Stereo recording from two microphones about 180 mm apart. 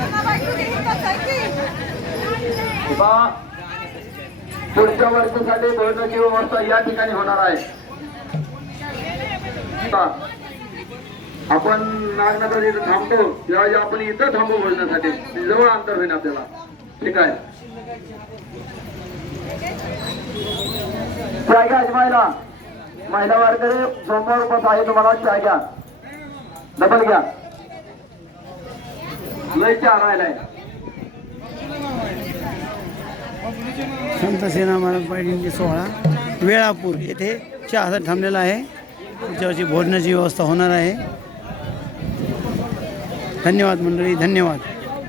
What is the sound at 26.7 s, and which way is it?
A man's voice, 15° right (ahead or behind).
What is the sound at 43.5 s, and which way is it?
A man's voice, 10° left (ahead or behind).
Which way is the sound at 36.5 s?
15° left (ahead or behind).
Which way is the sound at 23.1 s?
15° right (ahead or behind).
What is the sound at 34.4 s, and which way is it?
A man's voice, 15° right (ahead or behind).